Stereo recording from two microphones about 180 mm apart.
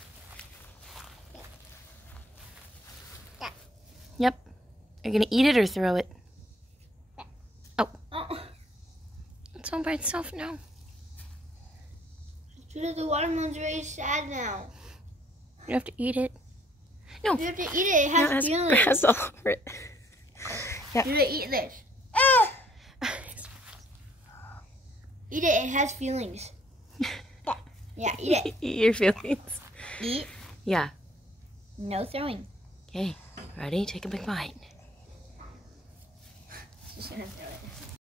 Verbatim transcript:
Yep. Are you gonna eat it or throw it? Oh. Oh. It's all by itself now. Because the watermelon's very sad now. You have to eat it. No. You have to eat it. It has, no, it has feelings. Grass all over it. Yep. You have to eat this. Ah! Eat it. It has feelings. Yeah, eat it. Eat your feelings. Eat. Yeah. No throwing. Okay. Ready? Take a big bite. Just gonna throw it.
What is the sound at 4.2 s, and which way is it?
A woman's voice, centre (ahead or behind).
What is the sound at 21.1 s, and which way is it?
A woman's voice, 60° right (ahead or behind).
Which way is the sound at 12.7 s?
35° right (ahead or behind).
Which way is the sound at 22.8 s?
5° right (ahead or behind).